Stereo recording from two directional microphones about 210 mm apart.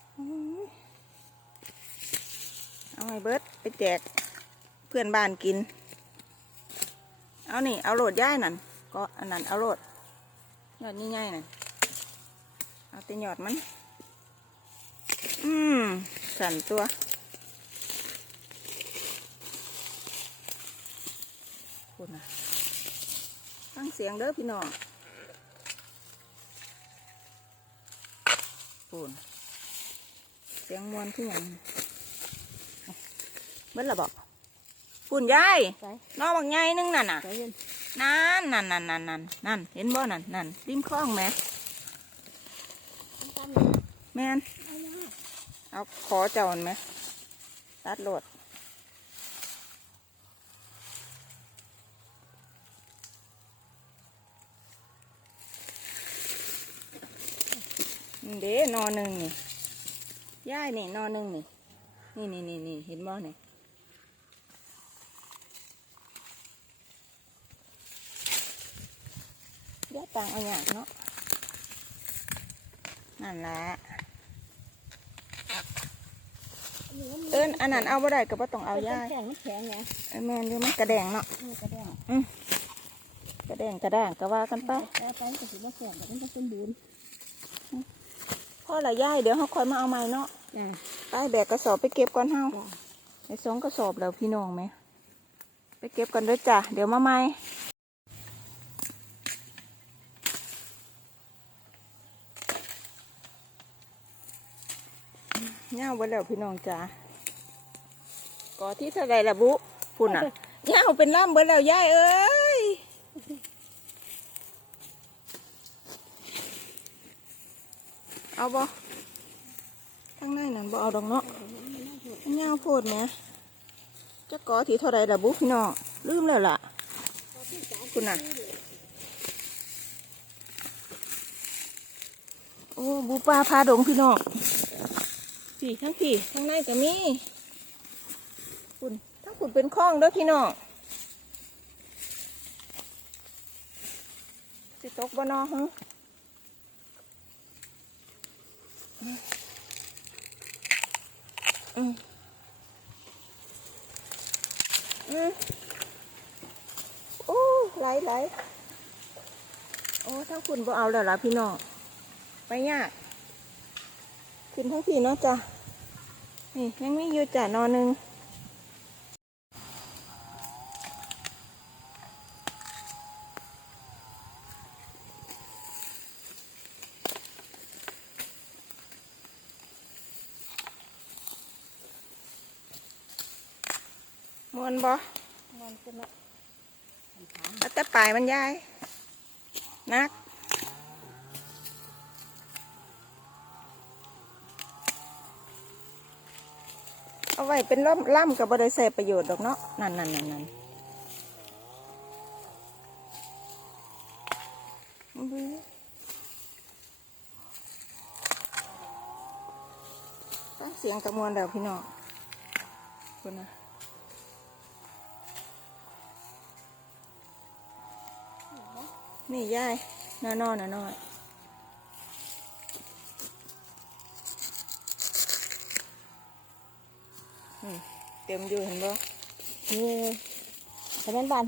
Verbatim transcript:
เอาไว้เบิดไปแจกเพื่อนบ้านกินเอานี่เอาโหลดย่ายนั่นก็อันนั้นเอาโหลดยอดนี่ง่ายนั่นเอาแต่ยอดมันอืมสั่นตัวคุณนะฟังเสียงเด้อพี่น้องคุณเสียงมวนที่ยังเบิ้ลละบอกคุณยายน้องบางใหญ่นึงนั่นน่ะนั่นนั่นนั่นนั่นนั่นนั่นเห็นบ่นั่นนั่นริมคลองไหมแม่นเอาขอเจ้าไหมตัดโหลดเด้นอหนึ่งนี่ย่ายนี่นอหนึ่งนี่นี่นี่นี่นี่เห็นบ่เนี่ยย่าต่างเอาอย่างเนาะนั่นแหละเอิ้นอันนั้นเอาบ่ได้ก็บ่ต้องเอาย่ายแข็งมันแข็งไงไอ้แม่นดูมันกระแดงเนาะกระแดงอืมกระแดงกระด้างก็ว่ากันไปไปไปก็ถือว่าแข็งแต่มันก็เป็นบุญพ่อละย่ายเดี๋ยวเขาคอยมาเอาไม้เนาะไปแบกกระสอบไปเก็บก่อนเฮาไอ้สองกระสอบแล้วพี่น้องไหมไปเก็บกันด้วยจ้ะเดี๋ยวมาใหม่เน่าไปแล้วพี่น้องจ้ะก่อที่เท่าไรละบุพุ่นอ่ะเน่าเป็นล่ำไปแล้วย่ายเอ้ยเอาบ่ทั้งในนั่นบ่เอาดอกเนาะเน่าโพดเนี่ยจะก่อที่เท่าไรละบุพี่น้องลืมแล้วล่ะพุ่นอ่ะโอ้บูปลาพาดงพี่น้องพี่ทั้งพี่ทั้งในก็มีคุณทั้งคุณเป็นคล้องเด้อพี่น้องสิตกบ่นอฮะอืมอืมโอ้ไหลไหลโอ้ทั้งคุณบ่เอาแล้วล่ะพี่น้องไปยากขึ้นทั้งพี่เนาะจ้ะนี่ยังไม่อยู่จ้ะนอหนึ่งมวนบ่มวนขึ้นละแล้วแต่ปลายมันยายนักเอาไว้เป็นล่ำล่ำกับบริษัทประโยชน์ดอกเนาะนั่นนั่นนั่นนั่นฟังเสียงกระมวลแล้วพี่น้องคุณนะนี่ยายนอนนอนนอนเต็มอยู่เห็นบ่นี่แต่เป็นบ้าน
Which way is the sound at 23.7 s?
15° left (ahead or behind).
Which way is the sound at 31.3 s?
50° left (ahead or behind).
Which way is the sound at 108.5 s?
Centre (ahead or behind).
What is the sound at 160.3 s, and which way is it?
Speech, 10° right (ahead or behind).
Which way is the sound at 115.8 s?
20° left (ahead or behind).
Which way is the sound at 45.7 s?
5° left (ahead or behind).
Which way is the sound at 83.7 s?
10° right (ahead or behind).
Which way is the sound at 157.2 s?
15° right (ahead or behind).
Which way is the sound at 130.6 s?
55° left (ahead or behind).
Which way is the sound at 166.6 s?
Centre (ahead or behind).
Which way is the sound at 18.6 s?
35° left (ahead or behind).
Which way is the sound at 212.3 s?
10° right (ahead or behind).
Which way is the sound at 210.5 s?
20° left (ahead or behind).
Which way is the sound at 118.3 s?
20° left (ahead or behind).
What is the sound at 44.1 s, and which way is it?
Speech, 5° left (ahead or behind).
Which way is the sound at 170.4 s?
Centre (ahead or behind).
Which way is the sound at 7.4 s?
5° left (ahead or behind).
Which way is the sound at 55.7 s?
50° left (ahead or behind).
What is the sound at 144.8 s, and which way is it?
Speech, 10° right (ahead or behind).